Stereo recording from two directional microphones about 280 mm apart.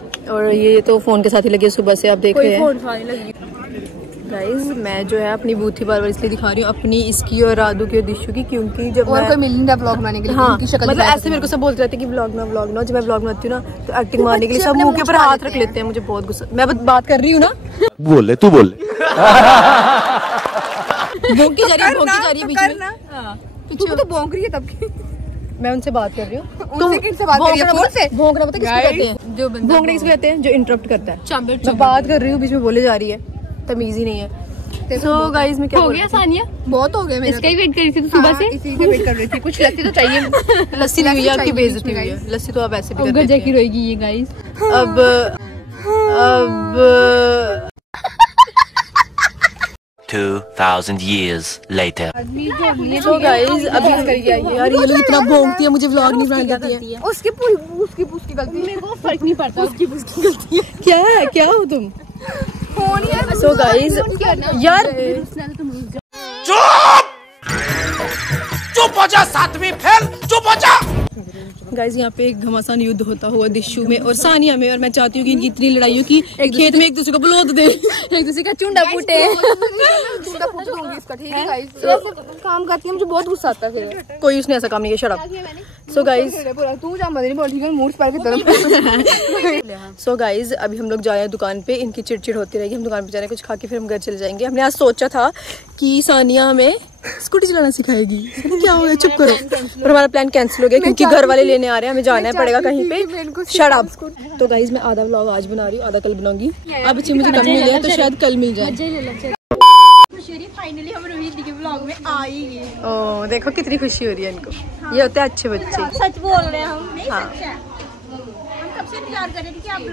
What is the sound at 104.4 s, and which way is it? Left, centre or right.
Speech, centre.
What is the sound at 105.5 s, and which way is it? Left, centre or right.
Speech, centre.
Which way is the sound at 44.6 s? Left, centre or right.
Centre.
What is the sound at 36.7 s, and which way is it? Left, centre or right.
Speech, centre.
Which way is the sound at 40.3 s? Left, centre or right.
Left.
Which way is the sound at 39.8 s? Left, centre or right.
Centre.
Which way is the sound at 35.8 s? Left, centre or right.
Left.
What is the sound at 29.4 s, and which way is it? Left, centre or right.
Speech, centre.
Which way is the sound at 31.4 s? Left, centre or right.
Left.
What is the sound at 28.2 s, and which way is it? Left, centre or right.
Speech, centre.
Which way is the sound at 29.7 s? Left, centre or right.
Right.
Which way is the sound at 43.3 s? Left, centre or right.
Centre.